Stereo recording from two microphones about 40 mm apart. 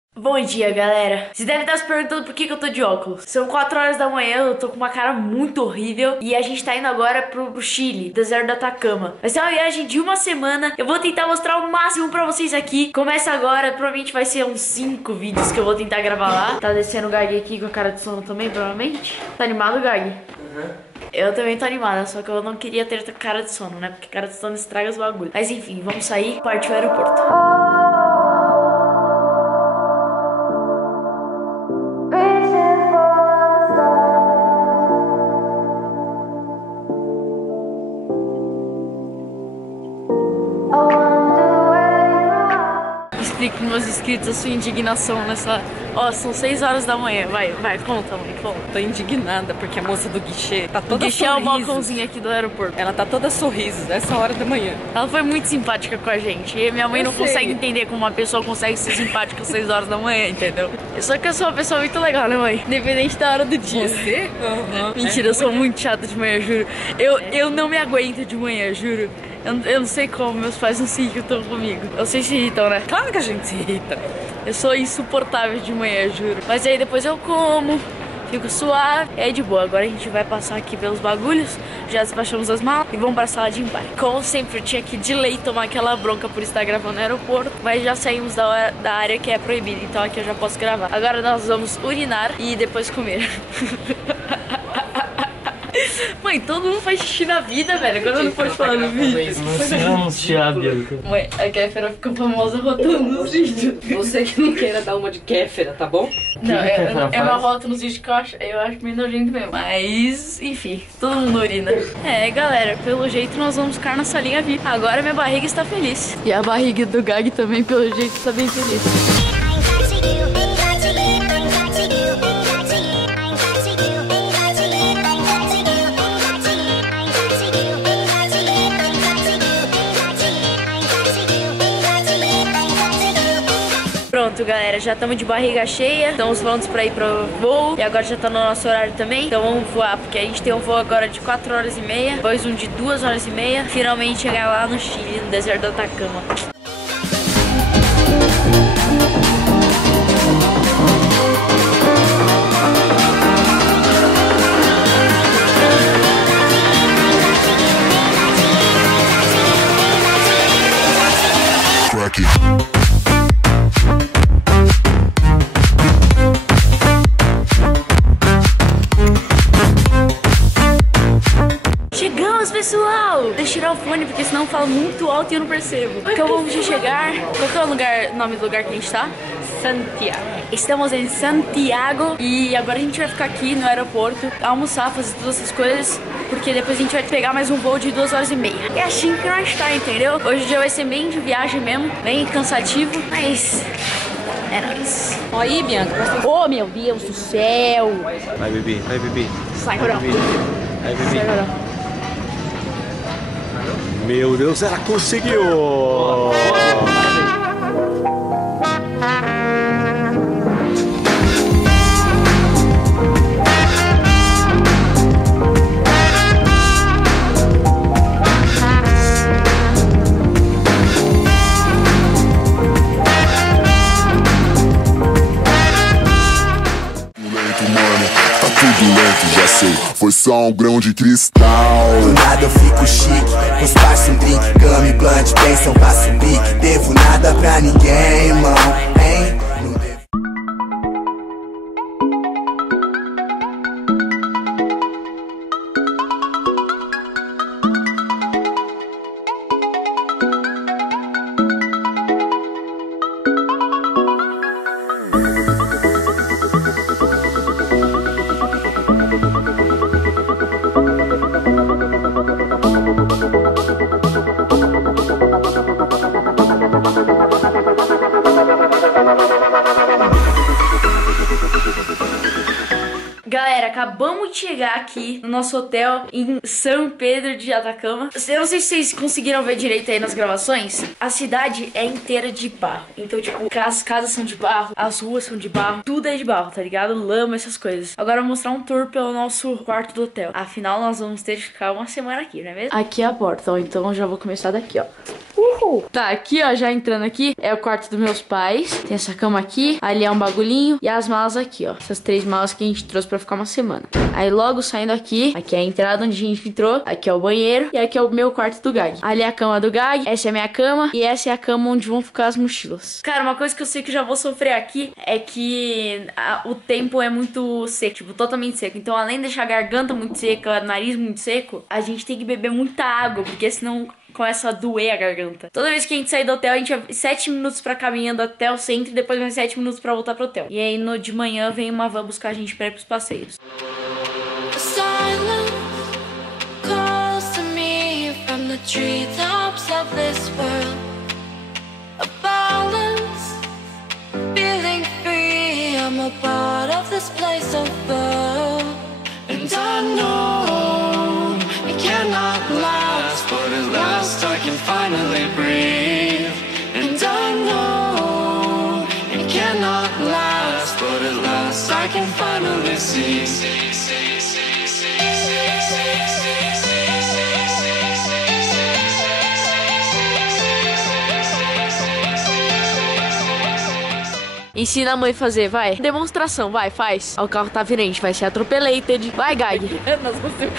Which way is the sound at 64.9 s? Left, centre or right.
Centre.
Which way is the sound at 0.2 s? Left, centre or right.
Centre.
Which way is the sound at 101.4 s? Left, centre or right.
Centre.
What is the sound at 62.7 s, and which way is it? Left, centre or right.
A woman's voice, left.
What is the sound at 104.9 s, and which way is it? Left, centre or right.
Speech, centre.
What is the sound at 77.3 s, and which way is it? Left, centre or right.
Speech, centre.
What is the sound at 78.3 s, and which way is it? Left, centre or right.
A woman's voice, centre.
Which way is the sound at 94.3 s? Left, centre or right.
Left.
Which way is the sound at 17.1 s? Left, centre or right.
Left.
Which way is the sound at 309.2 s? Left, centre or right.
Centre.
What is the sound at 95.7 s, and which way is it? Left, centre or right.
Speech, centre.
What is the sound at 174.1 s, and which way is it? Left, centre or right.
A woman's voice, centre.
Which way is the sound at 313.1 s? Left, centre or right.
Centre.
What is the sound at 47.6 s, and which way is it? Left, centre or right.
Speech, centre.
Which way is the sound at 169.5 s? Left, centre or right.
Centre.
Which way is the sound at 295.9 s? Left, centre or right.
Centre.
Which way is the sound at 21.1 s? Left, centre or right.
Centre.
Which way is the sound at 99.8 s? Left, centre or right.
Left.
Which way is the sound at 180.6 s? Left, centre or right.
Centre.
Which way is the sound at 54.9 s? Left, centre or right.
Centre.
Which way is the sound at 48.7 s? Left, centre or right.
Centre.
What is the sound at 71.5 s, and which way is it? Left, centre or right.
A woman's voice, centre.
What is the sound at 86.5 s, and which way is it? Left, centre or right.
A woman's voice, centre.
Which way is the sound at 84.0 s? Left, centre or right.
Centre.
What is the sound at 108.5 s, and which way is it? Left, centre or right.
A woman's voice, centre.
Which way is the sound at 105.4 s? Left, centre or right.
Centre.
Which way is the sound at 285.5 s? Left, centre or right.
Centre.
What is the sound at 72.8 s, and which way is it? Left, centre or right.
A woman's voice, centre.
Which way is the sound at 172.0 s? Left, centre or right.
Centre.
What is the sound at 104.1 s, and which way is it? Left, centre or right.
Speech, right.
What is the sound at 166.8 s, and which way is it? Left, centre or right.
Music, centre.